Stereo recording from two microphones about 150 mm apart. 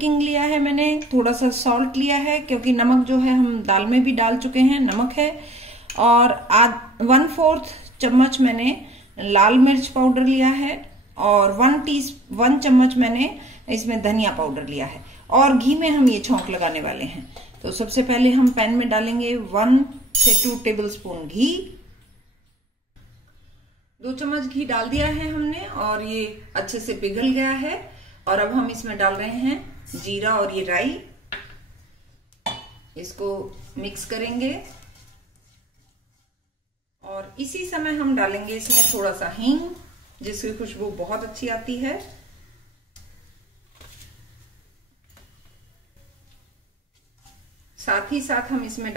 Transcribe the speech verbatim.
King लिया है मैंने, थोड़ा सा सॉल्ट लिया है क्योंकि नमक जो है हम दाल में भी डाल चुके हैं, नमक है, और आध वन फोर्थ चम्मच मैंने लाल मिर्च पाउडर लिया है, और वन टी वन चम्मच मैंने इसमें धनिया पाउडर लिया है, और घी में हम ये छौंक लगाने वाले हैं। तो सबसे पहले हम पैन में डालेंगे वन से टू टेबल स्पून घी। दो चम्मच घी डाल दिया है हमने और ये अच्छे से पिघल गया है। और अब हम इसमें डाल रहे हैं जीरा और ये राई, इसको मिक्स करेंगे। और इसी समय हम डालेंगे इसमें थोड़ा सा हींग, जिसकी खुशबू बहुत अच्छी आती है। साथ ही साथ हम इसमें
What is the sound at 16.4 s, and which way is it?
A woman's voice, 50° right (ahead or behind).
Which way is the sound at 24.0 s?
50° right (ahead or behind).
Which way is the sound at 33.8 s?
55° right (ahead or behind).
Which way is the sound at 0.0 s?
45° right (ahead or behind).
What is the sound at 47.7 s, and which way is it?
A woman's voice, 60° right (ahead or behind).